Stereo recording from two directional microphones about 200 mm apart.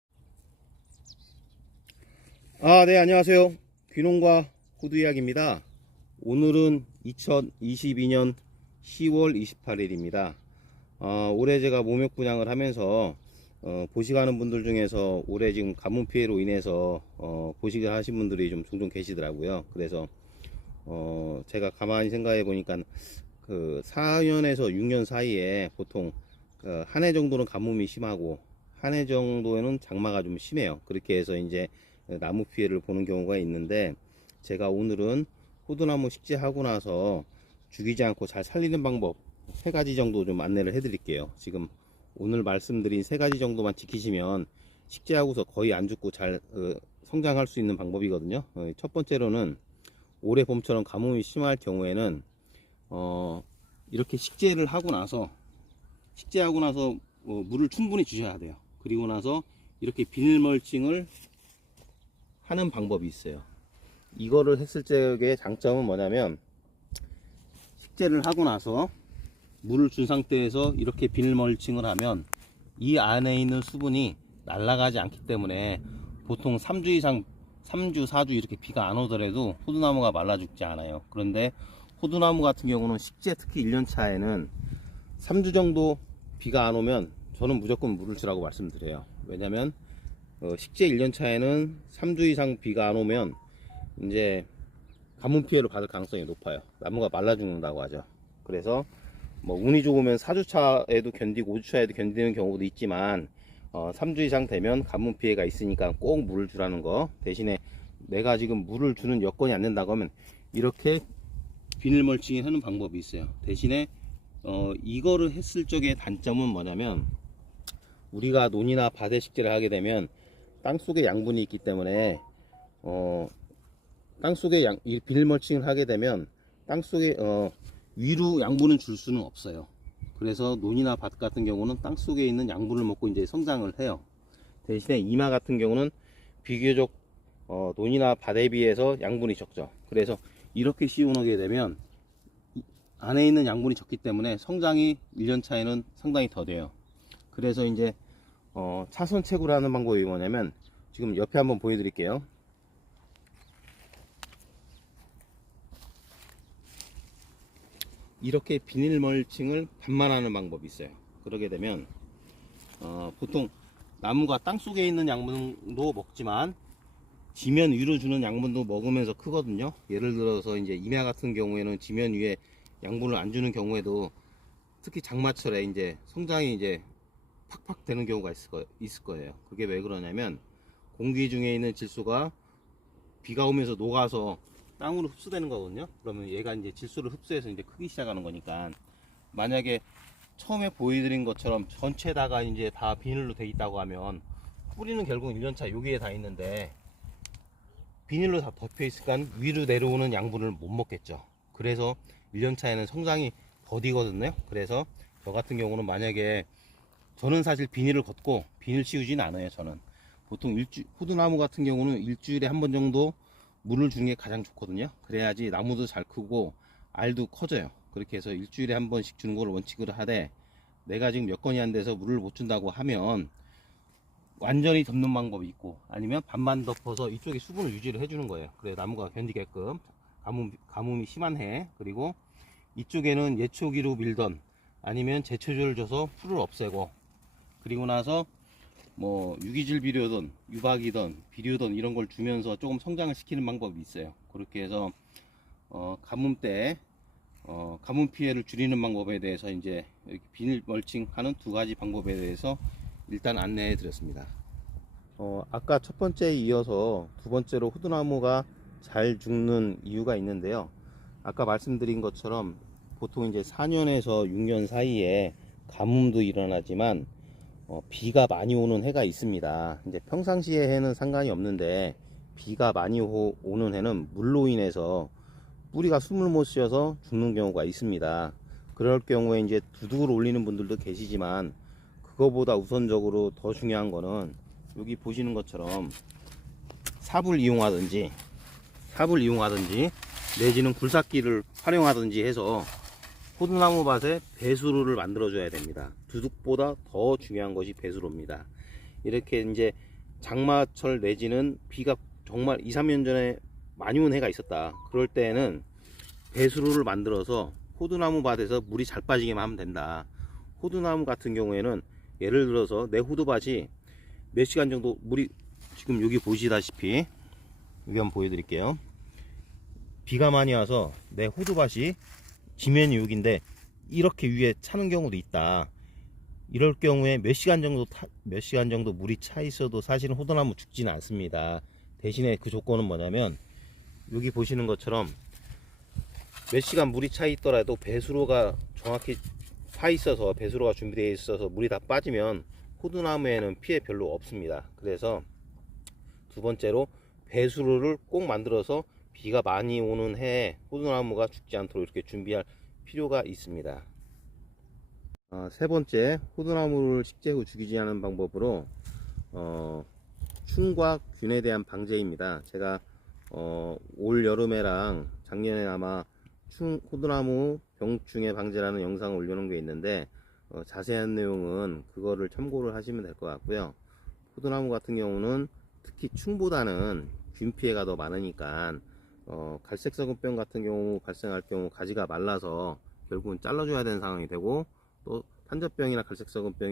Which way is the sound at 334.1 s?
15° left (ahead or behind).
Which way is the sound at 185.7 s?
30° right (ahead or behind).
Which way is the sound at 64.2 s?
20° left (ahead or behind).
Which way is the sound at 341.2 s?
5° left (ahead or behind).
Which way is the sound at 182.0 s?
45° right (ahead or behind).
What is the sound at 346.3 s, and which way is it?
Speech, 5° left (ahead or behind).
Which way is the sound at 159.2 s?
50° right (ahead or behind).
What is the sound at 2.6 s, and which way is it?
Speech, 40° left (ahead or behind).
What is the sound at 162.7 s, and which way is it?
A man's voice, 25° right (ahead or behind).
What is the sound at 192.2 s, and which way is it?
Speech, 35° right (ahead or behind).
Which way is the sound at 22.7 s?
35° left (ahead or behind).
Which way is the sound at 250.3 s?
40° right (ahead or behind).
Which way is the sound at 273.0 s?
20° left (ahead or behind).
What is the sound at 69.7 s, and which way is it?
Speech, 25° left (ahead or behind).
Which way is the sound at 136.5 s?
5° left (ahead or behind).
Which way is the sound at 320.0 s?
40° left (ahead or behind).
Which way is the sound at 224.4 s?
40° right (ahead or behind).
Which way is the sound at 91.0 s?
30° left (ahead or behind).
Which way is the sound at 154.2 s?
5° left (ahead or behind).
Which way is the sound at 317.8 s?
25° left (ahead or behind).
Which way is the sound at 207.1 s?
45° right (ahead or behind).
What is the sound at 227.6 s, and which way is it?
Speech, 35° right (ahead or behind).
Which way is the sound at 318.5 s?
30° left (ahead or behind).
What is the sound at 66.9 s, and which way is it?
Vehicle, 20° left (ahead or behind).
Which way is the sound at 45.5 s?
35° left (ahead or behind).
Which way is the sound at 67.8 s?
15° left (ahead or behind).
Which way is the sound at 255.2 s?
20° left (ahead or behind).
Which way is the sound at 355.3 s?
15° left (ahead or behind).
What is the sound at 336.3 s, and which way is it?
Speech, 5° left (ahead or behind).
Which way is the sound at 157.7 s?
60° right (ahead or behind).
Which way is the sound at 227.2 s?
35° right (ahead or behind).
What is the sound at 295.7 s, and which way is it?
Speech, 10° left (ahead or behind).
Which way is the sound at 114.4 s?
35° left (ahead or behind).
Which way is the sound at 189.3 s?
45° right (ahead or behind).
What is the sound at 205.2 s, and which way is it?
Speech, 50° right (ahead or behind).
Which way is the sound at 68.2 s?
15° left (ahead or behind).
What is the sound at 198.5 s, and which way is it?
Speech, 30° right (ahead or behind).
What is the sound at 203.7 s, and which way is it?
Speech, 55° right (ahead or behind).